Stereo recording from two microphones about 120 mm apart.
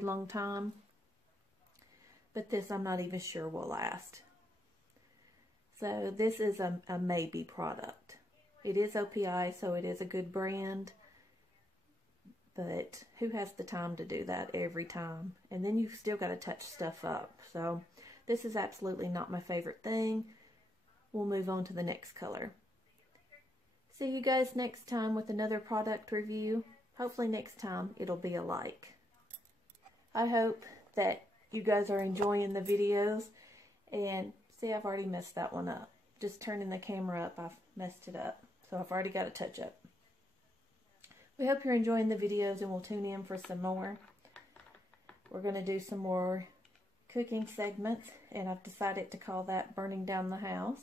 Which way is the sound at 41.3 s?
25° right (ahead or behind).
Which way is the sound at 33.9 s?
25° right (ahead or behind).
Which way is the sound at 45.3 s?
25° right (ahead or behind).